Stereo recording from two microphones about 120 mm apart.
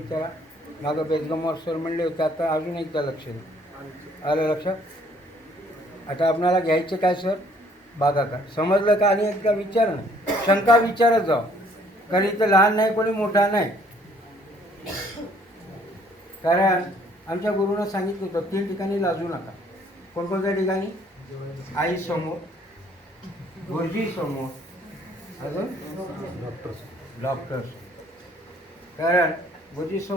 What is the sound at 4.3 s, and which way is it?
A man's voice, 40° left (ahead or behind).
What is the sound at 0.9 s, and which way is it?
A man's voice, 40° left (ahead or behind).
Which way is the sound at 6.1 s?
40° left (ahead or behind).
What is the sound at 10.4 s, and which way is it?
A man's voice, 35° left (ahead or behind).